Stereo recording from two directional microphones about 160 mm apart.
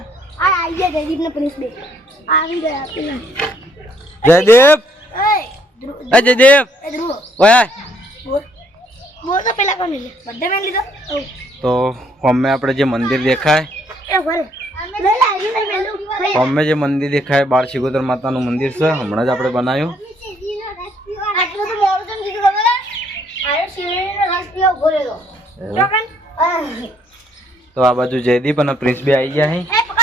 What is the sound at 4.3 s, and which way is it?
A child's voice, 15° left (ahead or behind).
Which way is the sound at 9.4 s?
50° left (ahead or behind).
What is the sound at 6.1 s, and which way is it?
A child's voice, 10° left (ahead or behind).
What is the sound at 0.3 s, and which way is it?
A child's voice, 15° left (ahead or behind).